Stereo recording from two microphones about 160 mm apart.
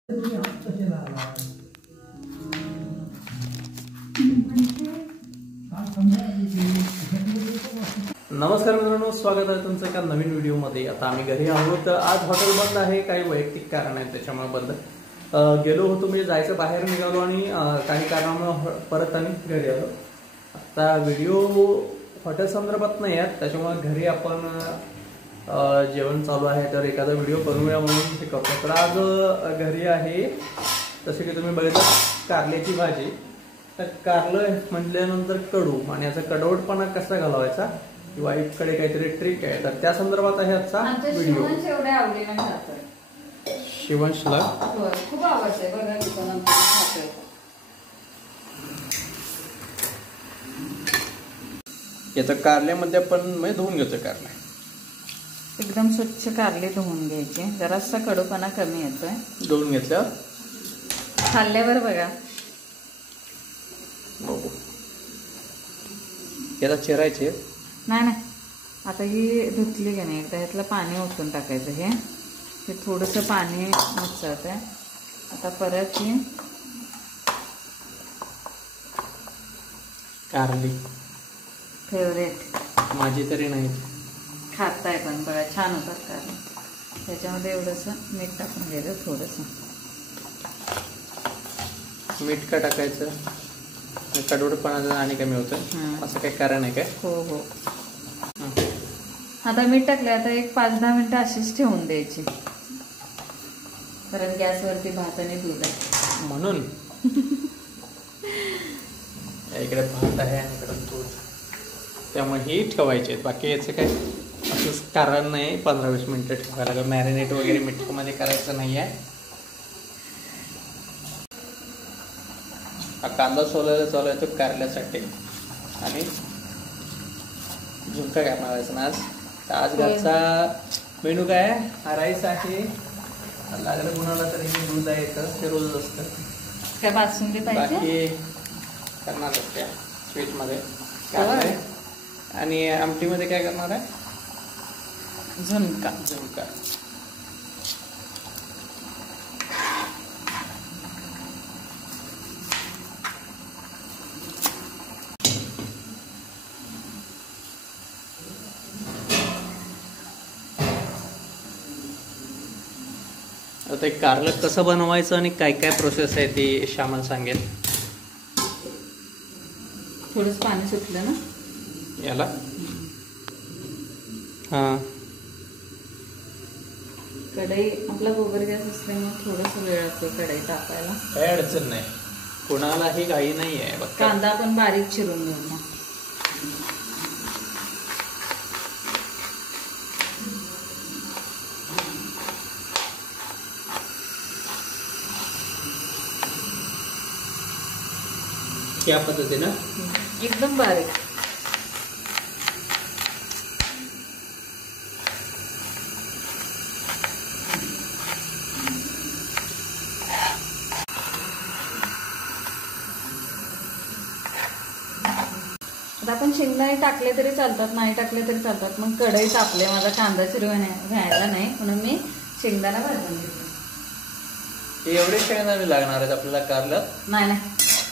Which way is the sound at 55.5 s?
15° right (ahead or behind).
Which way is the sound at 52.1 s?
5° left (ahead or behind).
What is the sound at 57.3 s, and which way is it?
Speech, 5° right (ahead or behind).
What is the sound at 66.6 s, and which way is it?
A man's voice, centre (ahead or behind).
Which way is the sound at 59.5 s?
5° left (ahead or behind).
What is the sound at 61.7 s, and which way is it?
Speech, 15° right (ahead or behind).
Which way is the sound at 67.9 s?
15° right (ahead or behind).